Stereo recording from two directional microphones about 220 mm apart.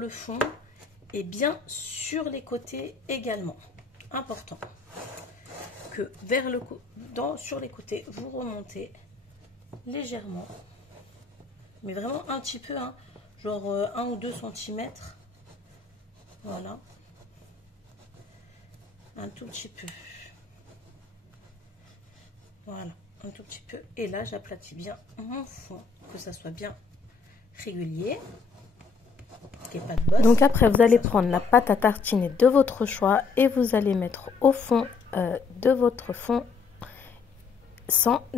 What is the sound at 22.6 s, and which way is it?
Speech, 35° left (ahead or behind).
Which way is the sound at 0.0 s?
35° left (ahead or behind).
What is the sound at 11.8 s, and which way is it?
Speech, 30° left (ahead or behind).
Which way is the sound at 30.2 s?
10° left (ahead or behind).